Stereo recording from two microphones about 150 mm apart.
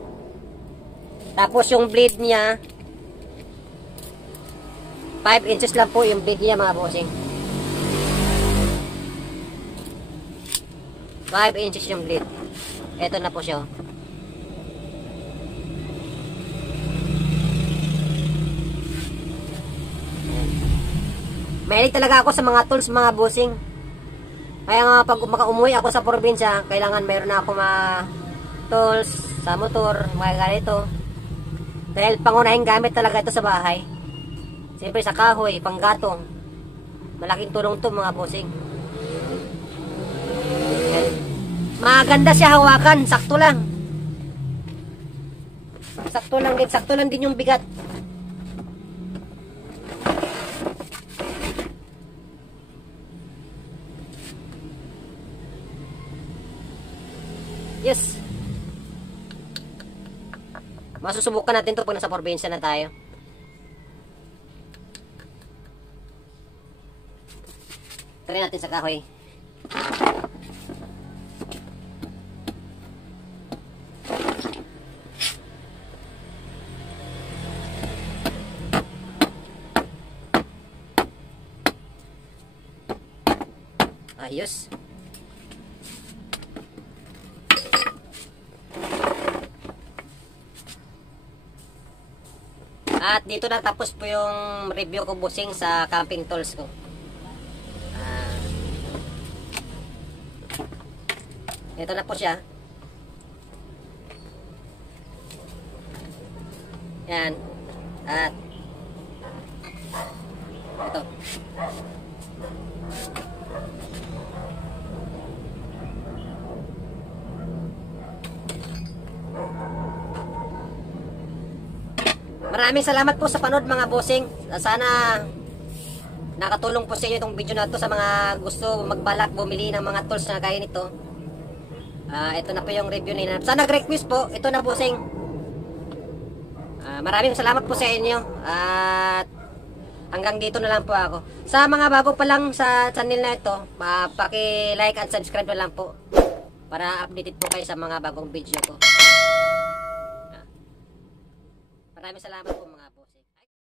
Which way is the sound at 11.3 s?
Centre (ahead or behind).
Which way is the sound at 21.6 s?
15° right (ahead or behind).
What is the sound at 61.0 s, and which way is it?
A woman's voice, 5° right (ahead or behind).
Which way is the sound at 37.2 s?
10° right (ahead or behind).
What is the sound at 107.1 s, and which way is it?
A man's voice, 5° right (ahead or behind).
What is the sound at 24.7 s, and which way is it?
A man's voice, 20° right (ahead or behind).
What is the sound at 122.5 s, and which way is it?
Speech, centre (ahead or behind).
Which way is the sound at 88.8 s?
Centre (ahead or behind).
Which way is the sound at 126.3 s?
Centre (ahead or behind).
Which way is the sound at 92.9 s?
5° right (ahead or behind).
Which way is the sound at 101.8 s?
Centre (ahead or behind).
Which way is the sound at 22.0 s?
15° right (ahead or behind).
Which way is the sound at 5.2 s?
5° right (ahead or behind).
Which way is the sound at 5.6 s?
20° right (ahead or behind).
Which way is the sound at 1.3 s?
20° right (ahead or behind).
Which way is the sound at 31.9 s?
15° right (ahead or behind).